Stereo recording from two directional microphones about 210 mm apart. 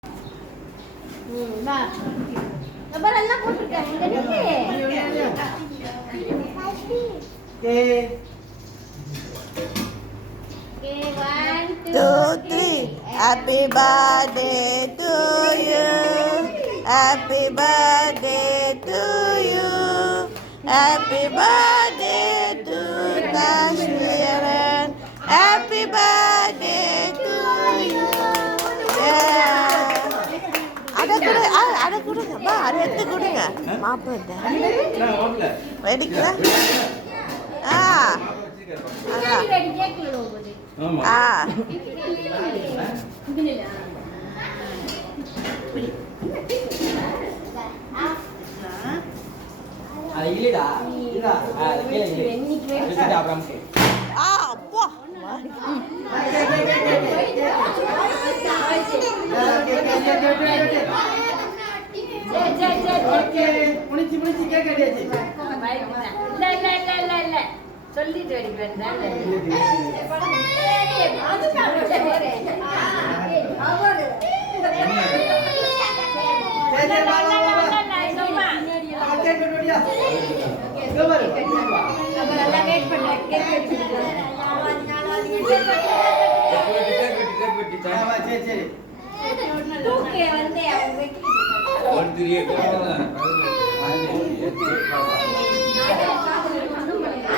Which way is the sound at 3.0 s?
15° right (ahead or behind).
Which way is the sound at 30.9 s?
15° left (ahead or behind).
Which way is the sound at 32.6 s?
20° left (ahead or behind).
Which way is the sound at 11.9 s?
15° left (ahead or behind).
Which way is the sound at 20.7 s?
20° left (ahead or behind).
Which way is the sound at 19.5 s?
20° left (ahead or behind).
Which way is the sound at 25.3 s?
10° left (ahead or behind).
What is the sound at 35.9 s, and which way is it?
Speech, 15° left (ahead or behind).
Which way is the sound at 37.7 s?
15° left (ahead or behind).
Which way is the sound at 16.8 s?
15° left (ahead or behind).